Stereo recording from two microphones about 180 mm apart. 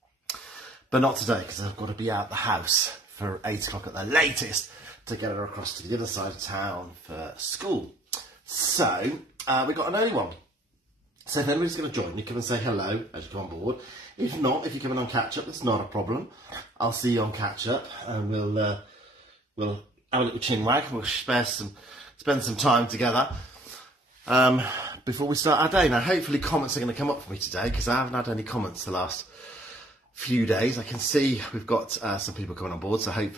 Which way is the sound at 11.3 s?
20° right (ahead or behind).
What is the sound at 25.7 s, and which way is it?
Speech, centre (ahead or behind).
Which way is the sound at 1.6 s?
20° right (ahead or behind).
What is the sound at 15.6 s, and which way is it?
Speech, 20° right (ahead or behind).